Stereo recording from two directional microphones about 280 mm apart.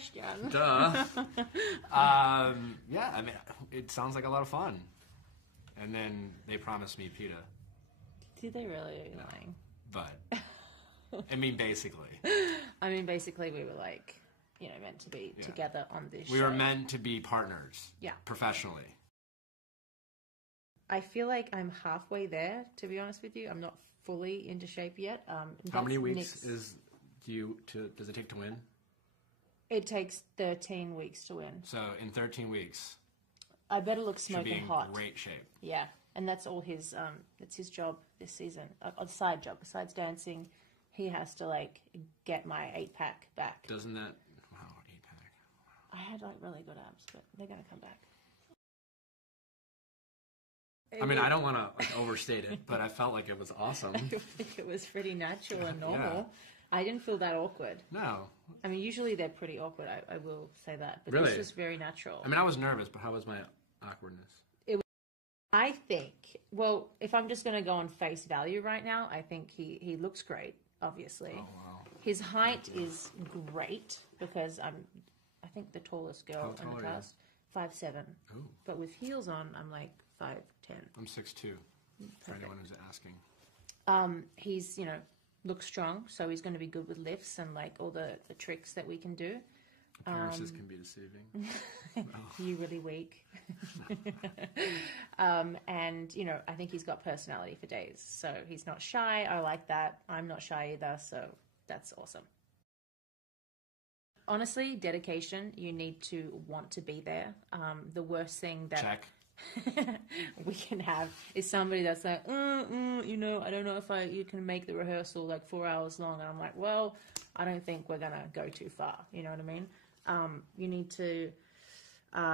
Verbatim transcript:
question. Duh. um, yeah, I mean, it sounds like a lot of fun. And then they promised me PETA. Did they really? No, lying? But, I mean, basically. I mean, basically, we were like, you know, meant to be yeah. together on this we show. We were meant to be partners. Yeah. Professionally. I feel like I'm halfway there, to be honest with you. I'm not fully into shape yet. Um, How many weeks Nick's, is do you to does it take to win? It takes thirteen weeks to win. So in thirteen weeks, I better look smoking hot. Should be in great shape. Yeah, and that's all his. Um, it's his job this season. A, a side job besides dancing, he has to like get my eight pack back. Doesn't that? Wow, eight pack. Wow. I had like really good abs, but they're gonna come back. I mean, I don't want to like, overstate it, but I felt like it was awesome. I think it was pretty natural and normal. Yeah. I didn't feel that awkward. No. I mean, usually they're pretty awkward, I, I will say that. But really? This was very natural. I mean, I was nervous, but how was my awkwardness? It was, I think, well, if I'm just going to go on face value right now, I think he, he looks great, obviously. Oh, wow. His height is great because I'm, I think, the tallest girl in the cast. five seven. Ooh. But with heels on, I'm like five ten. I'm six two, for anyone who's asking. Um, he's, you know, looks strong, so he's going to be good with lifts and like all the, the tricks that we can do. Appearances um, can be deceiving. Oh. You really weak. um, and, you know, I think he's got personality for days. So he's not shy. I like that. I'm not shy either, so that's awesome. Honestly, dedication, you need to want to be there. Um, the worst thing that... Check. we can have is somebody that's like, mm, mm, you know, I don't know if I you can make the rehearsal like four hours long, and I'm like, well, I don't think we're gonna go too far. You know what I mean? Um, you need to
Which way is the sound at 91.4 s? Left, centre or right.
Right.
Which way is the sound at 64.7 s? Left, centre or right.
Right.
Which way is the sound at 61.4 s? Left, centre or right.
Right.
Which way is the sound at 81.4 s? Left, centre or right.
Left.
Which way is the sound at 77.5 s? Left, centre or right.
Right.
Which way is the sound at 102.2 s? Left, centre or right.
Right.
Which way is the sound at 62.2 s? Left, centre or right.
Left.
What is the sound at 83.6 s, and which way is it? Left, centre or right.
Speech, right.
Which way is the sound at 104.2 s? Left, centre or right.
Right.